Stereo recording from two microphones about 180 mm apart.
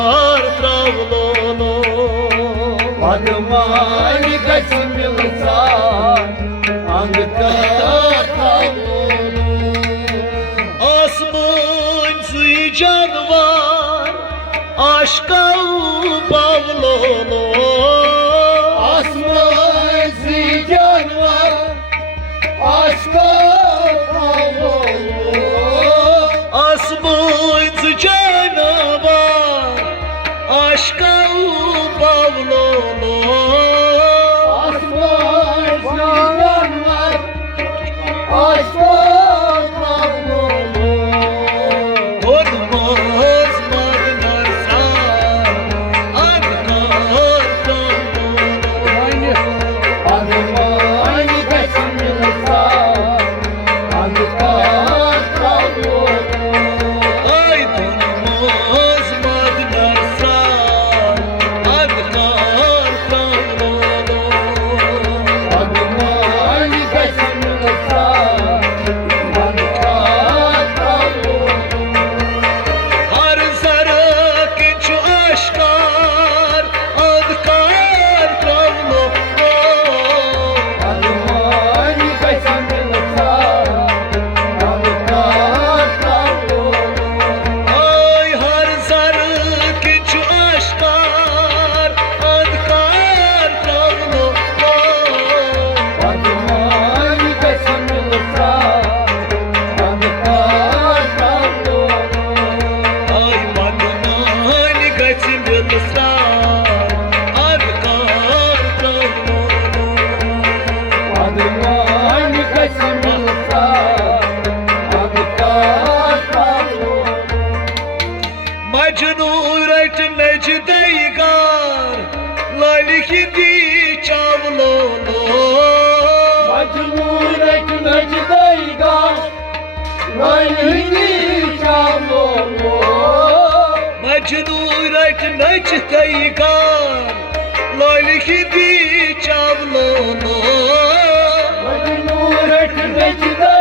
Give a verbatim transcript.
травлоно. Падмай касмилца, ангта travlоно. Asmın canvar, aşka pavlоно. Asmın canvar, aşka pavlоно. Asmın canavar, aşka pavlоно. Asmın canavar, aşka pavlоно. Olmaz magnarsa, angkar pavlоно. Padmay kasmilca, angkar pavlоно. Ay olmaz magnarsa, angkar pavlоно. Padmay kasmilca, angkar pavlоно. Har zarak chu aşkar, angkar pavlоно. Padmay kasmilca, angkar pavlоно. Ay har zarak chu aşkar, angkar pavlоно. Padmay kasmilca, angkar pavlоно. Ay padmay kasmilca, angkar pavlоно. Padmay kasmilca, angkar pavlоно. Majnun ret mejdeygar, lali hindi chavlоно. Majnun ret mejdeygar, lali hindi chavlоно. Majnun ret mejdeygar, lali hindi chavlоно. Majnun ret mejdeygar.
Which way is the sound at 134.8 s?
65° right (ahead or behind).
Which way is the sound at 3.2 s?
40° right (ahead or behind).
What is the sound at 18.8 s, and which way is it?
Music, 55° right (ahead or behind).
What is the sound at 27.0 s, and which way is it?
Music, 10° right (ahead or behind).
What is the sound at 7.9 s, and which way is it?
Music, 40° right (ahead or behind).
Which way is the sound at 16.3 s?
35° left (ahead or behind).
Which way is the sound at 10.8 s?
50° left (ahead or behind).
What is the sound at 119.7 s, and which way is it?
Music, 65° right (ahead or behind).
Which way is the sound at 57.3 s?
65° right (ahead or behind).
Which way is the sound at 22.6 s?
60° right (ahead or behind).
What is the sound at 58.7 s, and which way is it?
Music, 65° right (ahead or behind).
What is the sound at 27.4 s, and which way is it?
Music, 30° right (ahead or behind).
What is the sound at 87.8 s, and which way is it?
Music, 65° right (ahead or behind).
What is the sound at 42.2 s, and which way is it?
Music, 65° right (ahead or behind).